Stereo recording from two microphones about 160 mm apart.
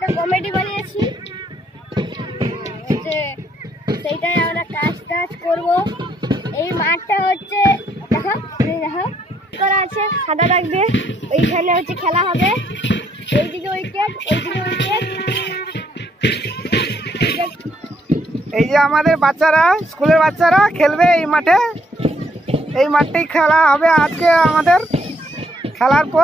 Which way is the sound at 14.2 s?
90° left.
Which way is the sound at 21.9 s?
35° right (ahead or behind).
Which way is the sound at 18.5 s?
Centre (ahead or behind).